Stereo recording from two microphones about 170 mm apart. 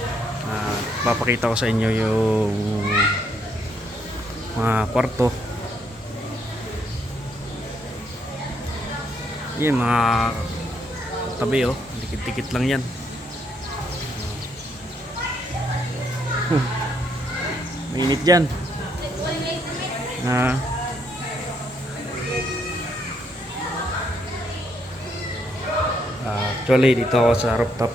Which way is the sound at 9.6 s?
10° right (ahead or behind).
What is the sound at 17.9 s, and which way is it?
Speech, 25° right (ahead or behind).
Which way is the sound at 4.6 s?
10° right (ahead or behind).